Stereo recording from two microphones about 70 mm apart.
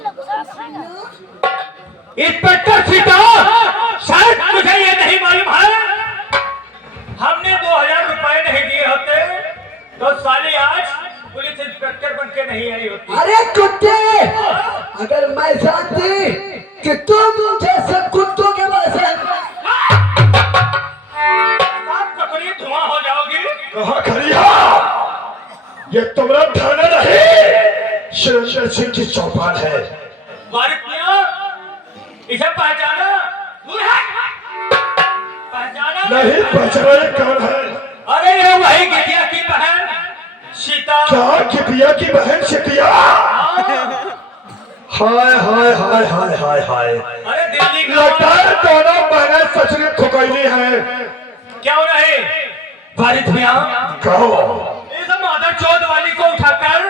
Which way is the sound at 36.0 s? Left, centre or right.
Right.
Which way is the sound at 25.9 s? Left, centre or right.
Right.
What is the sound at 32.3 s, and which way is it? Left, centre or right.
A man's voice, right.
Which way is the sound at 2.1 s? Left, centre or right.
Right.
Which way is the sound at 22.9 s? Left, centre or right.
Right.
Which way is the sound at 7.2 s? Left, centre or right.
Right.